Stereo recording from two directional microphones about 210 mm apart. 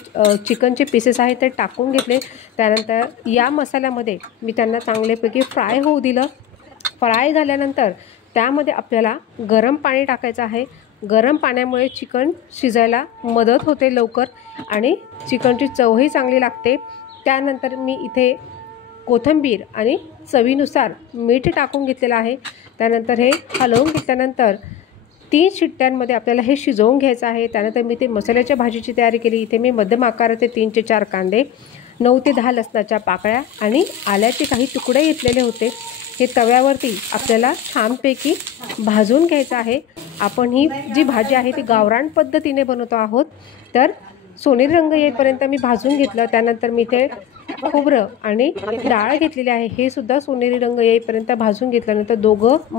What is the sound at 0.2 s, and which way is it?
Speech, 35° left (ahead or behind).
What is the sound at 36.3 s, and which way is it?
A woman's voice, 35° left (ahead or behind).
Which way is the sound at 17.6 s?
30° left (ahead or behind).